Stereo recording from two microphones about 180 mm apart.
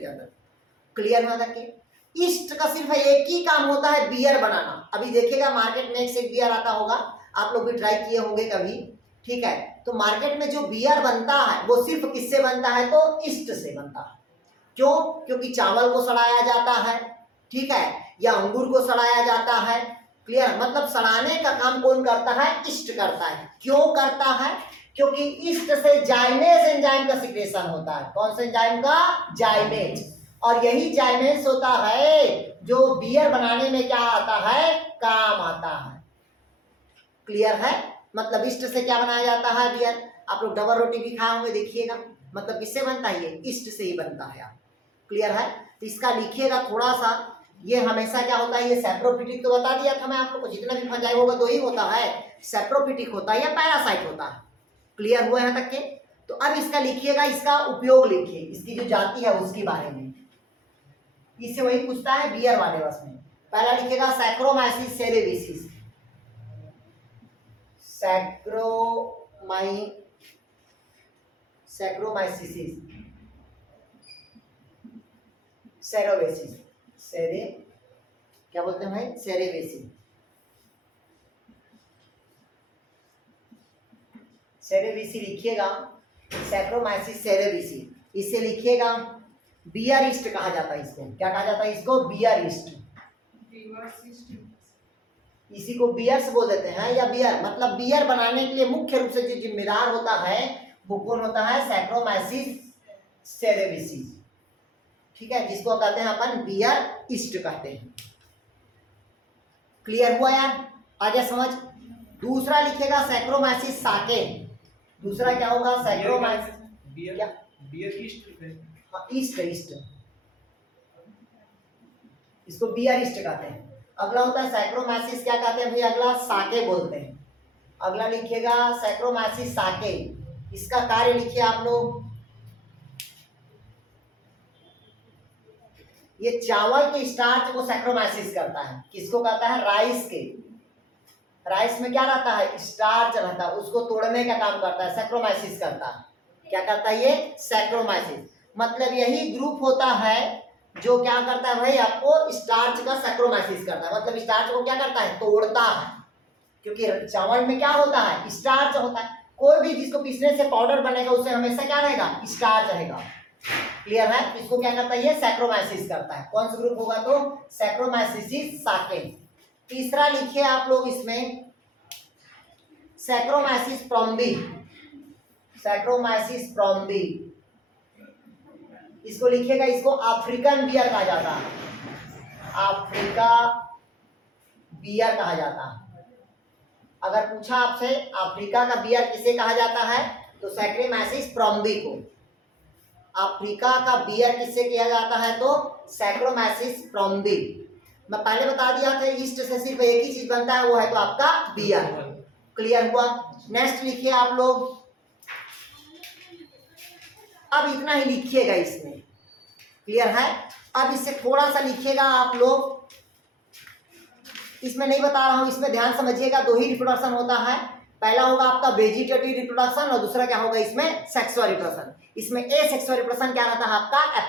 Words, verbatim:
Clear हुआ करके। East का सिर्फ एक ही काम होता है, बियर बनाना। अभी देखिएगा मार्केट में एक से एक बियर आता होगा, आप लोग भी ट्राई किए होंगे कभी, ठीक है। तो मार्केट में जो बियर बनता है वो सिर्फ किससे बनता है, तो ईस्ट से बनता है। क्यों? क्योंकि चावल को सड़ाया जाता है, ठीक है, या अंगूर को सड़ाया जाता है। क्लियर? मतलब सड़ाने का काम कौन करता है, ईस्ट करता है। क्यों करता है? क्योंकि ईस्ट से जाइमेज एंजाइम का सिक्रेशन होता है। कौन से एंजाइम का? जाइमेज। और यही जाइमेज होता है जो बियर बनाने में क्या आता है, काम आता है। क्लियर है? मतलब ईस्ट से क्या बनाया जाता है, बियर। आप लोग डबल रोटी भी खाए होंगे, देखिएगा, मतलब किससे बनता है, ये ईस्ट से ही बनता है। क्लियर है? तो इसका लिखिएगा थोड़ा सा, ये हमेशा क्या होता है, ये सैप्रोफिटिक तो बता दिया था मैं आप लोग को, जितना भी फंजाई होगा दो ही होता है, सैप्रोफिटिक होता है या पैरासाइट होता है। क्लियर हुआ यहाँ तक के? तो अब इसका लिखिएगा, इसका उपयोग लिखिए, इसकी जो जाति है उसके बारे में, इससे वही पूछता है बियर वाले बस में। पहला लिखिएगा सैक्रोमाइसिस सेरेविसिस, सैक्रोमाई सैक्रोमाइसिस सेरोवेसिस, सेरे क्या बोलते हैं भाई, सेरेवेसिस, सेरेविसी लिखिएगा, सैक्रोमाइसिस सेरेविसी। इससे लिखिएगा बियर ईस्ट कहा जाता है इसको। क्या कहा जाता है इसको? Beer east. इसी को बियर्स बोल देते हैं या बियर। मतलब बियर बनाने के लिए मुख्य रूप से जो जिम्मेदार होता है वो कौन होता है, सैक्रोमाइसिस सेरेविसिस, ठीक है, जिसको कहते हैं अपन बियर ईस्ट कहते हैं। क्लियर हुआ यार? आगे समझ। दूसरा लिखेगा सैक्रोमाइसिस साके। दूसरा क्या होगा, सैक्रोमाइसिस बियर बियर ईस्ट, हाँ ईस्ट ईस्ट, इसको बियर ईस्ट कहते हैं। अगला होता है सैक्रोमाइसिस, क्या कहते हैं भाई, अगला साके बोलते हैं। अगला लिखिएगा सैक्रोमाइसिस साके। इसका कार्य लिखिए आप लोग, ये चावल के स्टार्च को सैक्रोमाइसिस करता है। किसको कहता है, राइस के। राइस में क्या रहता है, स्टार्च रहता है, उसको तोड़ने का काम करता है, सैक्रोमाइसिस करता है। क्या करता है ये, सैक्रोमाइसिस। मतलब यही ग्रुप होता है जो क्या करता है भाई, आपको स्टार्च का सैक्रोमाइसिस करता है। मतलब स्टार्च को क्या करता है, तोड़ता है। क्योंकि चावल में क्या होता है, स्टार्च होता है। कोई भी जिसको पीसने से पाउडर बनेगा उससे हमेशा क्या रहेगा, स्टार्च रहेगा। क्लियर है? इसको क्या करता है, ये सैक्रोमाइसिस करता है। कौन सा ग्रुप होगा, तो सैक्रोमाइसिस साके। तीसरा लिखिए आप लोग इसमें सैक्रोमाइसिस प्रोम्बी, सैक्रोमाइसिस प्रोम्बी। इसको लिखिएगा, इसको अफ्रीकन बियर कहा जाता है, अफ्रीका बियर कहा जाता है। अगर पूछा आपसे अफ्रीका का बियर किसे कहा जाता है, तो सैक्रोमाइसिस प्रोम्बी को। अफ्रीका का बियर किससे किया जाता है, तो सैक्रोमाइसिस प्रोम्बी। मैं पहले बता दिया था ईस्ट से सिर्फ एक ही चीज बनता है, वो है तो आपका बियर। क्लियर हुआ? नेक्स्ट लिखिए आप लोग, अब इतना ही लिखिएगा इसमें। क्लियर है? अब इससे थोड़ा सा लिखिएगा आप लोग, इसमें नहीं बता रहा हूं, इसमें ध्यान समझिएगा। दो ही रिप्रोडक्शन होता है, पहला होगा आपका वेजिटेटिव रिप्रोडक्शन और दूसरा क्या होगा इसमें, सेक्सुअल रिप्रोडक्शन। इसमें ए सेक्सुअल रिप्रोडक्शन क्या रहता है आपका,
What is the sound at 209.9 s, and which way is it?
A woman's voice, 15° right (ahead or behind).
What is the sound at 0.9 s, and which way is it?
A woman's voice, 20° right (ahead or behind).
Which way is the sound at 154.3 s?
20° right (ahead or behind).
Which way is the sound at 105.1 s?
15° right (ahead or behind).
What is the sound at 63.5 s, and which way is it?
A woman's voice, 20° right (ahead or behind).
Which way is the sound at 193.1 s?
20° right (ahead or behind).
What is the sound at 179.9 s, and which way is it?
A woman's voice, 10° right (ahead or behind).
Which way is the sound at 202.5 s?
20° right (ahead or behind).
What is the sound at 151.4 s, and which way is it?
Speech, 15° right (ahead or behind).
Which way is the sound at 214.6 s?
15° right (ahead or behind).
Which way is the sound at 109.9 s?
20° right (ahead or behind).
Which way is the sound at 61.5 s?
10° right (ahead or behind).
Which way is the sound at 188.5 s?
5° right (ahead or behind).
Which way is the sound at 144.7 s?
5° right (ahead or behind).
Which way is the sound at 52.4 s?
15° right (ahead or behind).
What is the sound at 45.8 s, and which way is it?
A woman's voice, 15° right (ahead or behind).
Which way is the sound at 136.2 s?
10° right (ahead or behind).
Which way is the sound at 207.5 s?
10° right (ahead or behind).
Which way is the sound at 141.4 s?
5° right (ahead or behind).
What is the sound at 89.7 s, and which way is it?
A woman's voice, 10° right (ahead or behind).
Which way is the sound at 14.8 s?
20° right (ahead or behind).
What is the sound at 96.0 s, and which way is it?
A woman's voice, 15° right (ahead or behind).